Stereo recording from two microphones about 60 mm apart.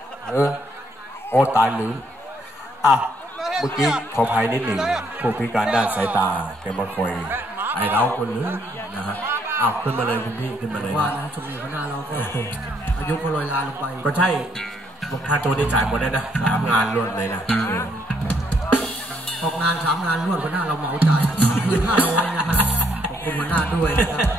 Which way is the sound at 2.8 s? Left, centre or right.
Centre.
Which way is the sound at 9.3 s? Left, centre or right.
Right.